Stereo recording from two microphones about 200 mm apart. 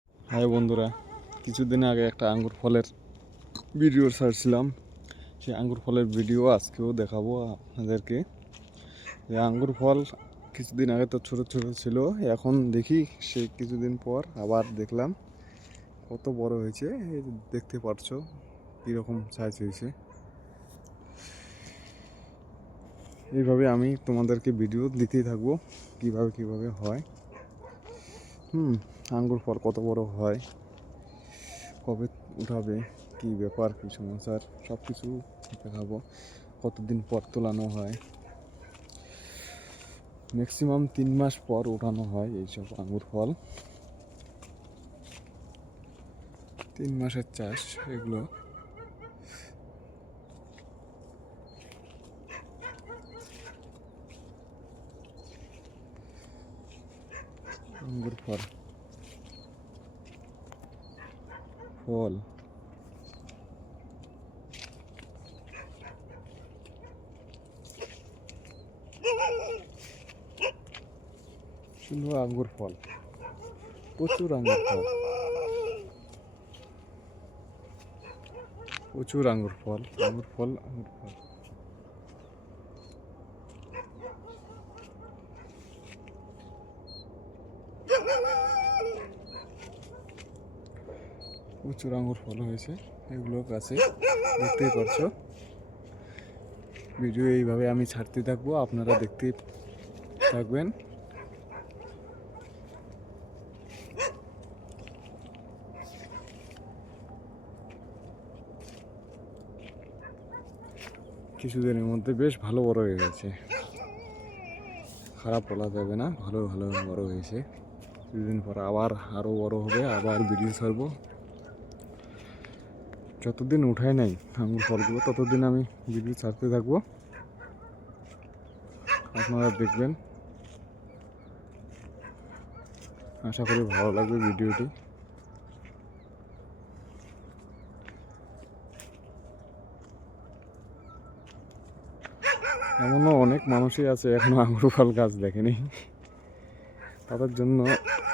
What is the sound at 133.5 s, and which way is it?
Speech, 60° right (ahead or behind).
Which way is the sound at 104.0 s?
60° right (ahead or behind).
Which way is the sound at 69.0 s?
40° right (ahead or behind).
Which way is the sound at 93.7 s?
55° right (ahead or behind).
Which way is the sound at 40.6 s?
20° right (ahead or behind).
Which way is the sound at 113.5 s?
55° right (ahead or behind).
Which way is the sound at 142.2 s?
65° right (ahead or behind).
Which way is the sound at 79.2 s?
10° left (ahead or behind).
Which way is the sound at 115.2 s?
10° left (ahead or behind).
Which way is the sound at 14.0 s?
15° right (ahead or behind).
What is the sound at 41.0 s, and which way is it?
Speech, 5° right (ahead or behind).